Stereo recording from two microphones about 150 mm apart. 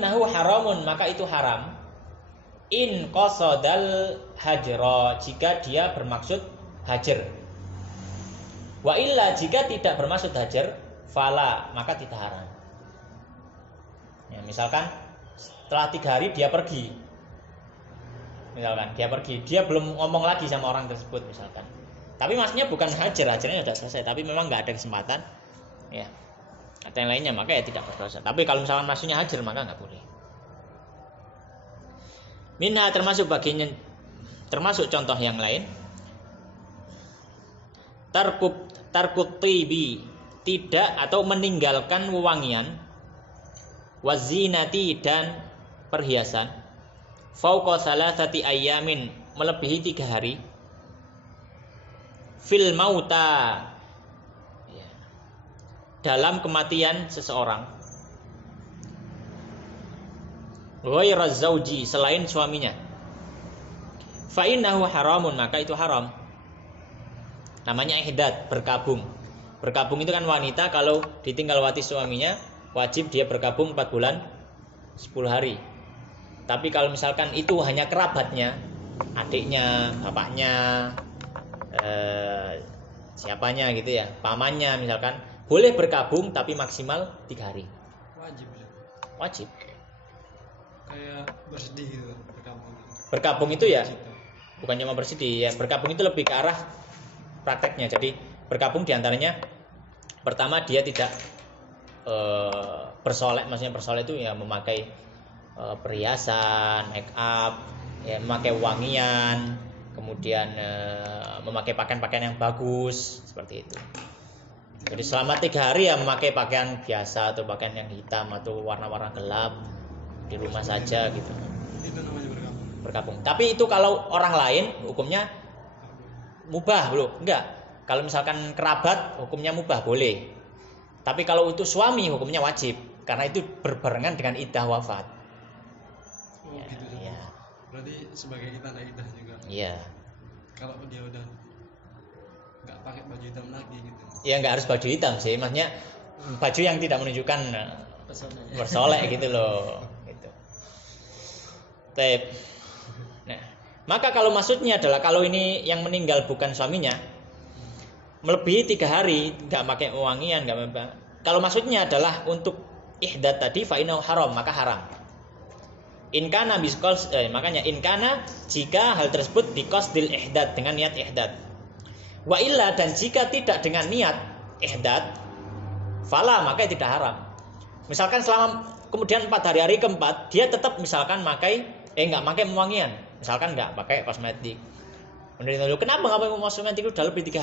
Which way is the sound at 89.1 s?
40° right (ahead or behind).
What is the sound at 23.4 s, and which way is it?
A man's voice, 50° right (ahead or behind).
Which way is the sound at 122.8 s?
40° right (ahead or behind).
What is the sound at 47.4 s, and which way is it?
A man's voice, 35° right (ahead or behind).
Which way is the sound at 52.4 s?
45° right (ahead or behind).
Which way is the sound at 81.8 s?
40° right (ahead or behind).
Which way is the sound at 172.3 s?
40° right (ahead or behind).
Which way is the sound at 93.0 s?
40° right (ahead or behind).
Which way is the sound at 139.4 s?
45° right (ahead or behind).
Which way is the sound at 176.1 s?
40° right (ahead or behind).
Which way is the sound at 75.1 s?
40° right (ahead or behind).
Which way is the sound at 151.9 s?
45° right (ahead or behind).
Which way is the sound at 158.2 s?
45° right (ahead or behind).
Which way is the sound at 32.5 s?
40° right (ahead or behind).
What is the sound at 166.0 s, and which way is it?
A man's voice, 45° right (ahead or behind).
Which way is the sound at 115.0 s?
40° right (ahead or behind).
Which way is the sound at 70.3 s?
40° right (ahead or behind).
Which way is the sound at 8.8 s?
50° right (ahead or behind).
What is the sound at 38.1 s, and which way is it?
A man's voice, 40° right (ahead or behind).